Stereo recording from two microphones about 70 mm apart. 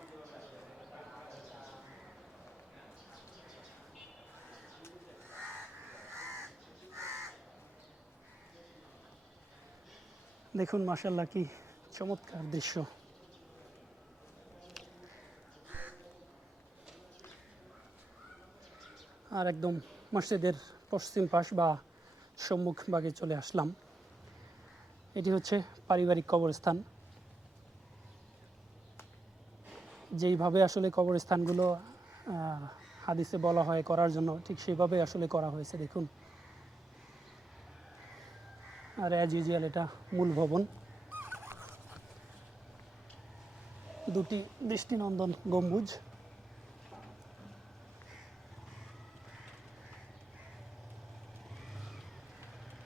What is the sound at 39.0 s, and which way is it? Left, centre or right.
Speech, right.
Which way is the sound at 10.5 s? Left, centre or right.
Right.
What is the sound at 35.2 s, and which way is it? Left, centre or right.
Speech, right.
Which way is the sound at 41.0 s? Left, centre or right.
Right.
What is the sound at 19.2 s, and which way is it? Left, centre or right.
Speech, right.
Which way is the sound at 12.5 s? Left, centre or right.
Right.